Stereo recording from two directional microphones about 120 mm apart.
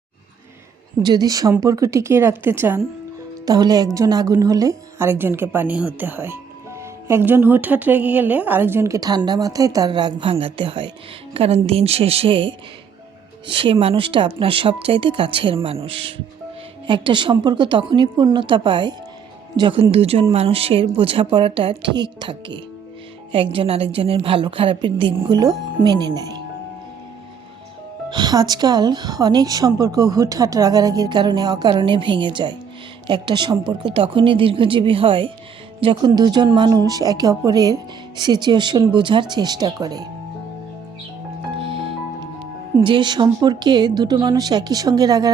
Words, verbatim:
যদি সম্পর্ক টিকিয়ে রাখতে চান তাহলে একজন আগুন হলে আরেকজনকে পানি হতে হয়। একজন হুটহাট রেগে গেলে আরেকজনকে ঠান্ডা মাথায় তার রাগ ভাঙাতে হয়, কারণ দিন শেষে সে মানুষটা আপনার সবচাইতে কাছের মানুষ। একটা সম্পর্ক তখনই পূর্ণতা পায় যখন দুজন মানুষের বোঝাপড়াটা ঠিক থাকে, একজন আরেকজনের ভালো খারাপের দিকগুলো মেনে নেয়। আজকাল অনেক সম্পর্ক হুটহাট রাগারাগির কারণে অকারণে ভেঙে যায়। একটা সম্পর্ক তখনই দীর্ঘজীবী হয় যখন দুজন মানুষ একে অপরের সিচুয়েশন বোঝার চেষ্টা করে। যে সম্পর্কে দুটো মানুষ একই সঙ্গে রাগারাগি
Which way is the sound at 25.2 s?
35° right (ahead or behind).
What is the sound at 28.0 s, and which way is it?
A woman's voice, 40° right (ahead or behind).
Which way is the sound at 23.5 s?
50° right (ahead or behind).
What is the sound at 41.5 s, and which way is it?
Music, 50° right (ahead or behind).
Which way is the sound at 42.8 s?
40° right (ahead or behind).